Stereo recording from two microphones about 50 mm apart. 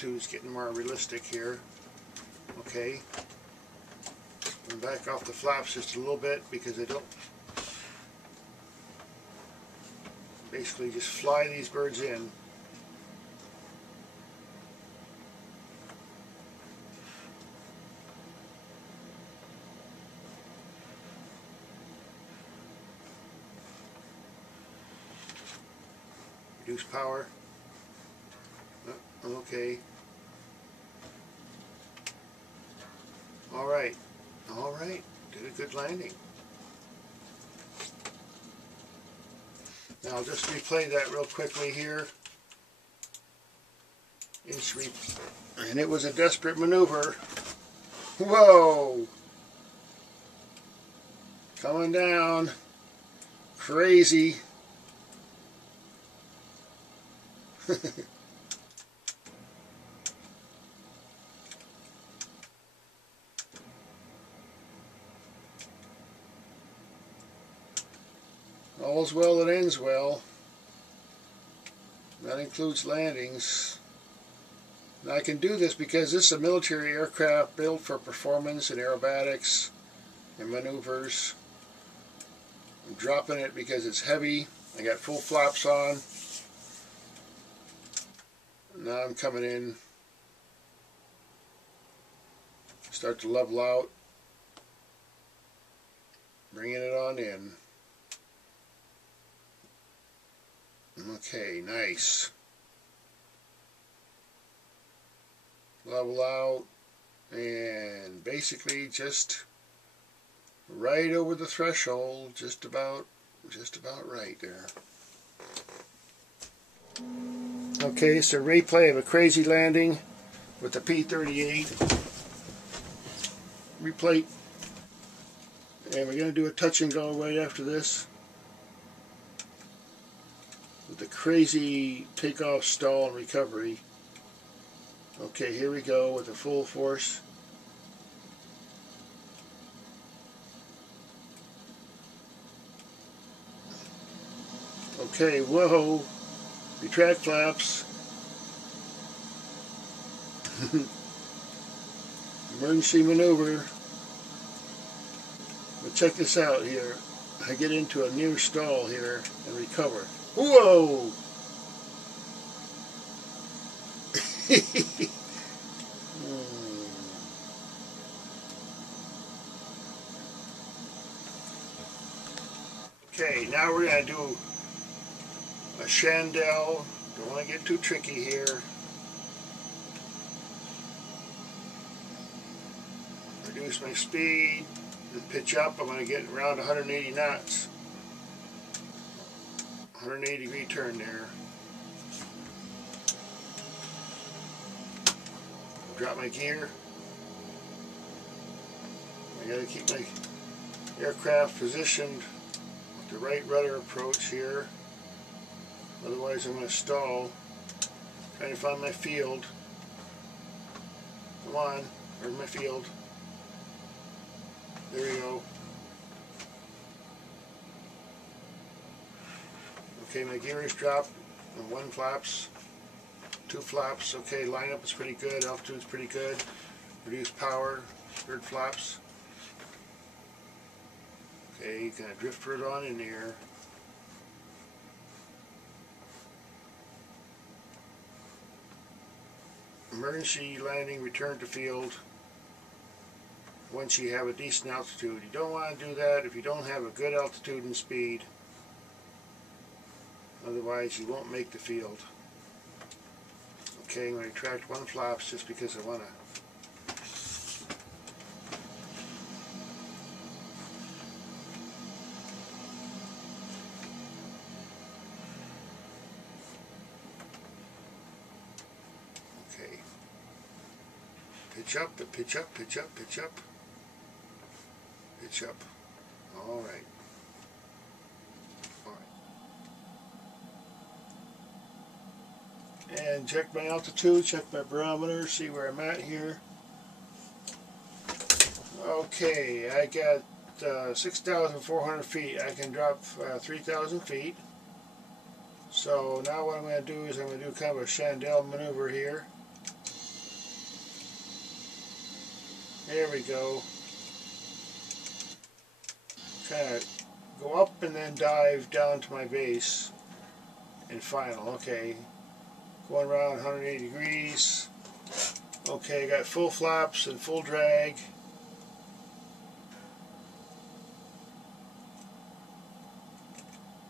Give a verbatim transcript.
It's getting more realistic here. Okay. And back off the flaps just a little bit because I don't. Basically, just fly these birds in. Reduce power. Oh, okay. Alright. Alright. Did a good landing. Now I'll just replay that real quickly here. And it was a desperate maneuver. Whoa! Coming down. Crazy. All's well that ends well. That includes landings. Now I can do this because this is a military aircraft built for performance and aerobatics and maneuvers. I'm dropping it because it's heavy. I got full flaps on. Now I'm coming in. Start to level out. Bringing it on in. Okay, nice. Level out and basically just right over the threshold, just about just about right there. Okay, it's a replay of a crazy landing with the P thirty-eight. Replay, and we're going to do a touch and go right after this. With the crazy takeoff, stall, and recovery. Okay, here we go with the full force. Okay, whoa. Retract flaps. Emergency maneuver. But check this out here. I get into a near stall here and recover. Whoa! hmm. Okay, now we're going to do a chandelle. Don't want to get too tricky here. Reduce my speed, then pitch up. I'm going to get around one hundred eighty knots. one hundred eighty degree turn there. Drop my gear. I got to keep my aircraft positioned with the right rudder approach here. Otherwise I'm going to stall. Trying to find my field. Come on, where's my field? There we go. Okay, my gear is dropped. And one flaps, two flaps. Okay, lineup is pretty good. Altitude is pretty good. Reduce power. Third flaps. Okay, you kind of drift right on in there. Emergency landing, return to field once you have a decent altitude. You don't want to do that if you don't have a good altitude and speed. Otherwise you won't make the field. Okay, I'm going to retract one flaps just because I want to. Pitch up, pitch up, pitch up, pitch up, pitch up. All right. All right. And check my altitude, check my barometer, see where I'm at here. Okay, I got uh, six thousand four hundred feet. I can drop uh, three thousand feet. So now what I'm going to do is I'm going to do kind of a chandelle maneuver here. There we go. Kind of go up and then dive down to my base and final. Okay. Going around one hundred eighty degrees. Okay, I got full flaps and full drag.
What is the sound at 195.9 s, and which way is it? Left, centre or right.
A man's voice, centre.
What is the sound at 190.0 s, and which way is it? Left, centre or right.
A man's voice, centre.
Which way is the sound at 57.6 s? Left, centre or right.
Centre.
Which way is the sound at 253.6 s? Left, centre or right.
Centre.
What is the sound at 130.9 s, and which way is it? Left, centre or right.
Speech, centre.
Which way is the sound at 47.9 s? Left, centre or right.
Centre.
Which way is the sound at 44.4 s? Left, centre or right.
Centre.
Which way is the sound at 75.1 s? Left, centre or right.
Centre.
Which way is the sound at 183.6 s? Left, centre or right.
Centre.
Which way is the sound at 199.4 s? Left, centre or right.
Centre.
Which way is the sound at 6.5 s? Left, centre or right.
Centre.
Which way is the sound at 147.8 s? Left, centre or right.
Right.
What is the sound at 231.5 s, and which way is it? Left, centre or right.
Speech, centre.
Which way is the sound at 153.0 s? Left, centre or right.
Right.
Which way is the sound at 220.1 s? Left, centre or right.
Right.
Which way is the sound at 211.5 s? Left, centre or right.
Centre.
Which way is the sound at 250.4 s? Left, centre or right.
Centre.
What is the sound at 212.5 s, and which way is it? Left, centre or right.
Speech, centre.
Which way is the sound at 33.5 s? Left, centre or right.
Centre.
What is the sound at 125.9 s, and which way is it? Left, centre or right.
Speech, centre.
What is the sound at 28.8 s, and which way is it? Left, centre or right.
Speech, centre.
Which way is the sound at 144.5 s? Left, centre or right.
Right.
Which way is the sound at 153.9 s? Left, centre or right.
Right.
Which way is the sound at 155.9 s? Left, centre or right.
Centre.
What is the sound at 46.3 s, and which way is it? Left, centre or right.
Speech, centre.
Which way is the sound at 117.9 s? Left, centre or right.
Left.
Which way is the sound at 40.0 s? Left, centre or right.
Centre.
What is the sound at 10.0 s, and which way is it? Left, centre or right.
Speech, centre.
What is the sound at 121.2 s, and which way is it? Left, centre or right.
Speech, centre.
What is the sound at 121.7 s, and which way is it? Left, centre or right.
Speech, right.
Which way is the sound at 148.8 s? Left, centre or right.
Right.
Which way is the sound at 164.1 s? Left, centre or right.
Centre.